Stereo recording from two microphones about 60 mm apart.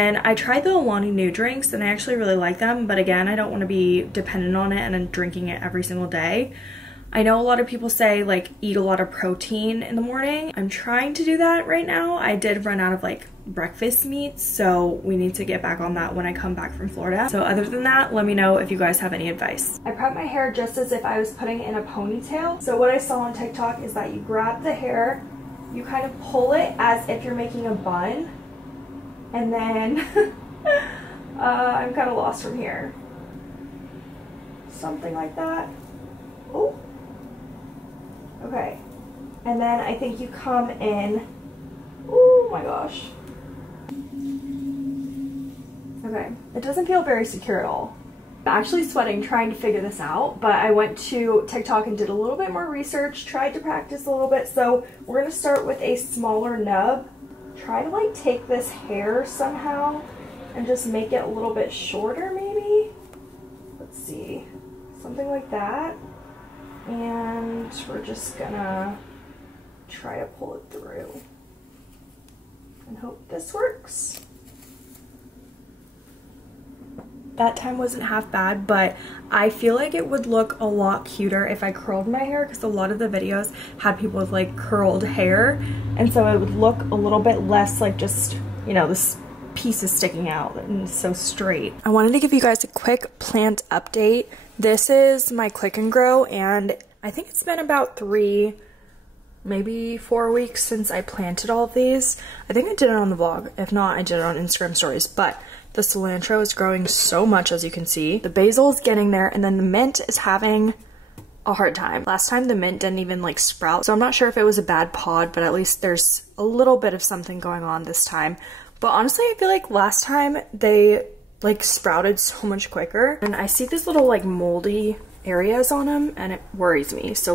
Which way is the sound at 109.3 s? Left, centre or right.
Right.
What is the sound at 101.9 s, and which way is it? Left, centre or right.
Speech, right.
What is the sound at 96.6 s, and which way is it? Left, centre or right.
Speech, right.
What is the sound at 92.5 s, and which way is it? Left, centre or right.
A woman's voice, right.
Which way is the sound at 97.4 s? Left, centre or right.
Right.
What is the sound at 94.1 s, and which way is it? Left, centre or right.
Speech, right.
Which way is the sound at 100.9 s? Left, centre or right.
Centre.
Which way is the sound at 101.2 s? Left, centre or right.
Right.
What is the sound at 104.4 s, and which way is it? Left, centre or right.
Speech, right.